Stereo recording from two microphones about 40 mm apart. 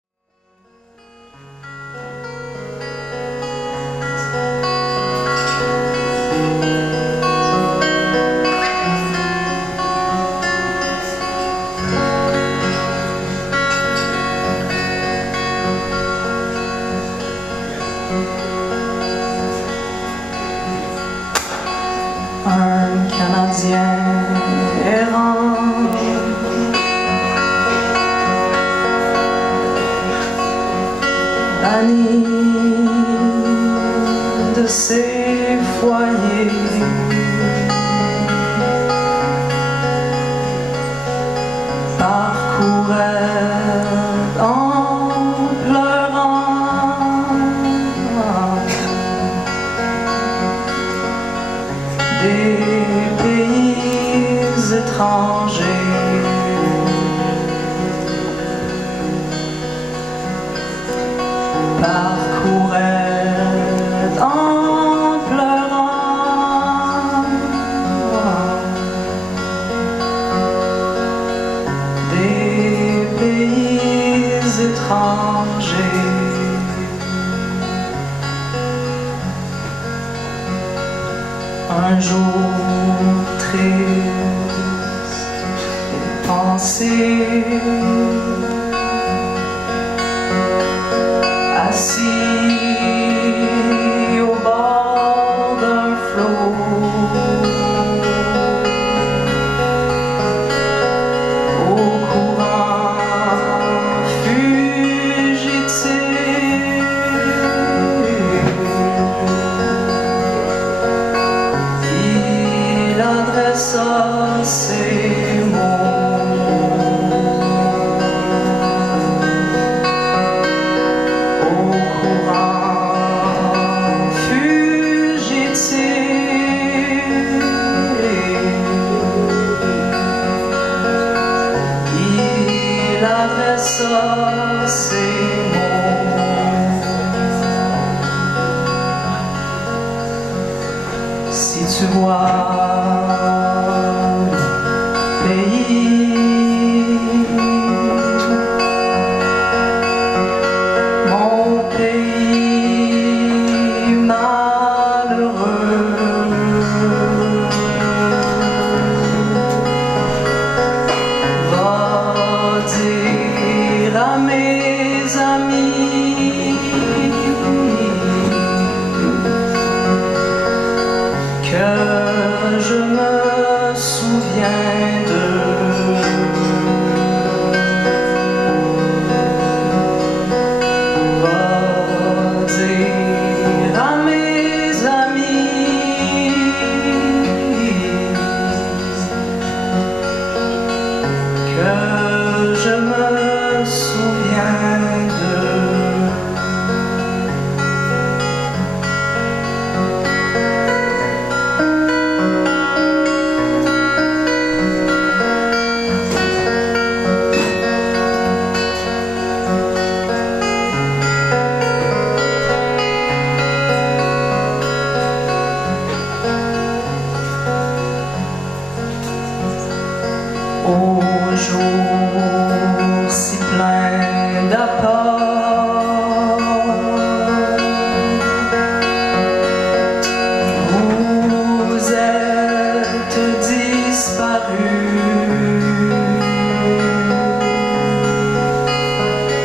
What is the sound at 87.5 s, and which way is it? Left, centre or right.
Music, left.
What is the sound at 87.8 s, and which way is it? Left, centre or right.
Music, centre.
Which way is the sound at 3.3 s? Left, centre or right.
Centre.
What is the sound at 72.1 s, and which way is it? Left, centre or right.
Music, centre.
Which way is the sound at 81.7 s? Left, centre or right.
Centre.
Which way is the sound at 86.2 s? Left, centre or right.
Centre.